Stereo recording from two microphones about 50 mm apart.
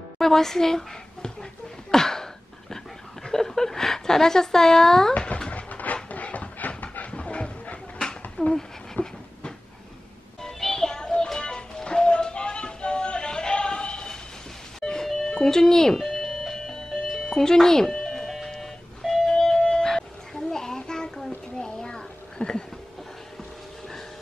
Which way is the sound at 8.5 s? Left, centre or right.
Centre.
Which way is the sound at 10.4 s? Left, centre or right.
Centre.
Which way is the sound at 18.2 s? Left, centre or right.
Centre.